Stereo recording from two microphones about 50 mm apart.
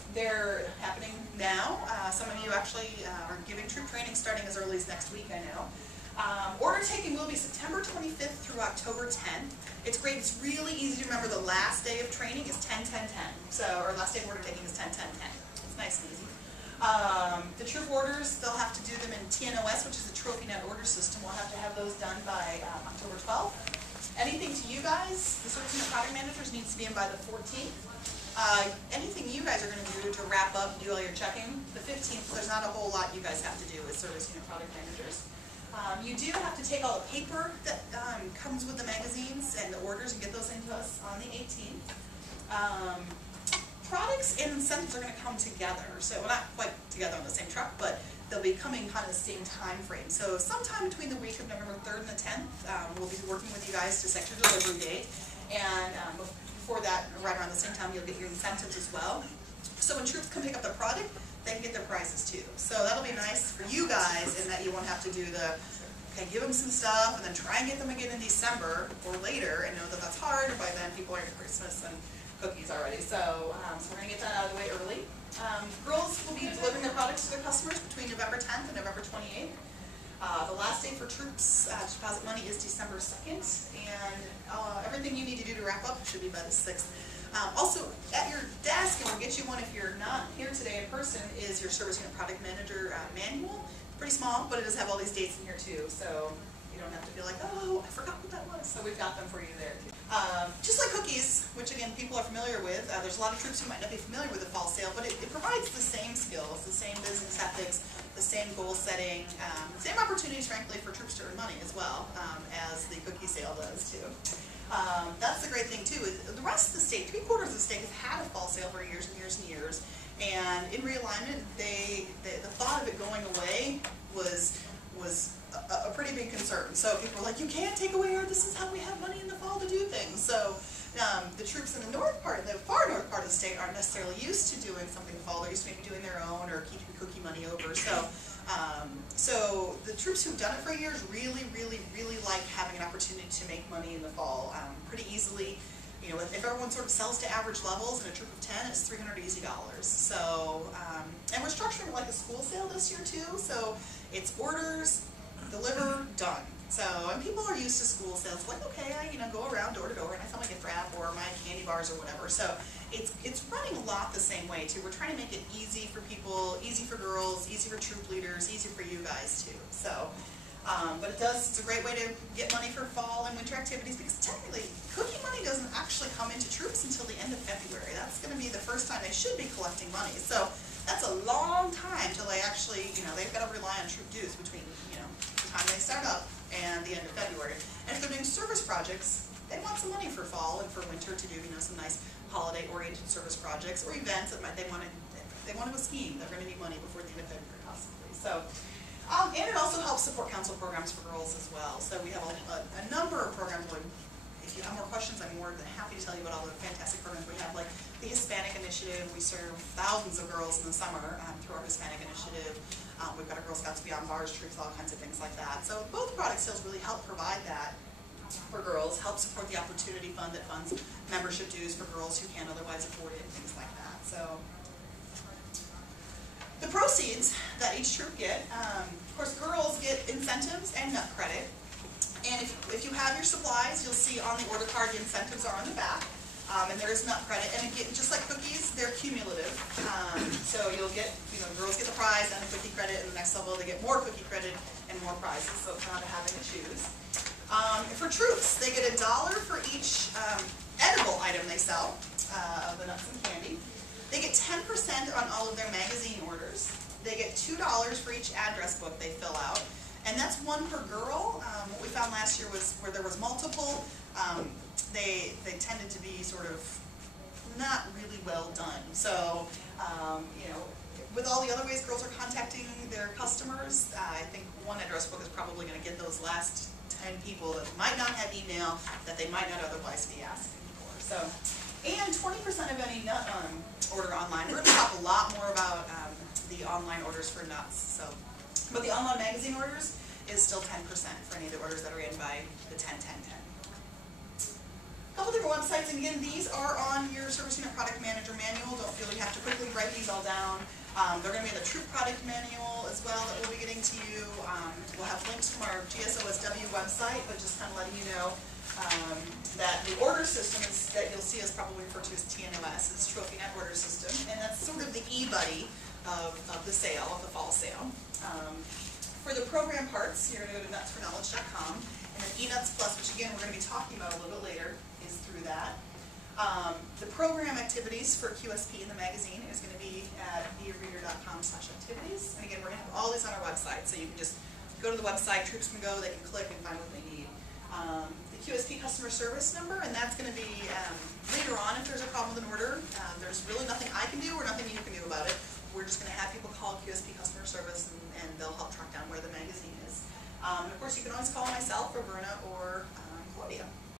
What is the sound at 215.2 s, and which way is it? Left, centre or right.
A woman's voice, centre.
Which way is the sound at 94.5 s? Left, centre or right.
Centre.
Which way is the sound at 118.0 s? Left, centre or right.
Centre.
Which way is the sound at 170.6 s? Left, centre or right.
Centre.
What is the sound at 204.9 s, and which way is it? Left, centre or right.
A woman's voice, centre.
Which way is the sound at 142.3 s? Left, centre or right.
Centre.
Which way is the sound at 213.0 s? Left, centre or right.
Centre.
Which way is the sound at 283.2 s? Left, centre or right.
Centre.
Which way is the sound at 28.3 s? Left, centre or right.
Centre.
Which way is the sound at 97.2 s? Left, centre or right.
Centre.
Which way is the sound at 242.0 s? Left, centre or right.
Centre.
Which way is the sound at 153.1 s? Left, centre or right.
Centre.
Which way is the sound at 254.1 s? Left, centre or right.
Centre.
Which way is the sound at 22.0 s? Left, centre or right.
Centre.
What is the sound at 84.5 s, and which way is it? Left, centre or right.
A child's voice, centre.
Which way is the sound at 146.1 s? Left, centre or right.
Centre.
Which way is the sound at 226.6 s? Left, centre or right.
Centre.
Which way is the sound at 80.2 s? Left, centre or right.
Centre.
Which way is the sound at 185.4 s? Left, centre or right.
Centre.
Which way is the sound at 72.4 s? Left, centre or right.
Centre.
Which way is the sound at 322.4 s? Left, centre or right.
Centre.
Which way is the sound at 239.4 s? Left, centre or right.
Centre.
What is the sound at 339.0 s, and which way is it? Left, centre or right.
A woman's voice, centre.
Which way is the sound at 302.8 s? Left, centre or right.
Centre.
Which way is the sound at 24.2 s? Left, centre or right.
Centre.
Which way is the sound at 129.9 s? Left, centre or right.
Centre.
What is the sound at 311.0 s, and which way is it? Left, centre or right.
A woman's voice, centre.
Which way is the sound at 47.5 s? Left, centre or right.
Centre.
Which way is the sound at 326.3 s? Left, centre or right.
Centre.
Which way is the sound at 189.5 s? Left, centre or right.
Centre.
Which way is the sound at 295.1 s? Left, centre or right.
Centre.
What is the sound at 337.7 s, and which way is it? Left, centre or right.
A woman's voice, centre.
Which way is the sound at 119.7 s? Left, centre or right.
Centre.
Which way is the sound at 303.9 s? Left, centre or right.
Centre.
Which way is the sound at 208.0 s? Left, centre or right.
Centre.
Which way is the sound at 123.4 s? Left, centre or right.
Centre.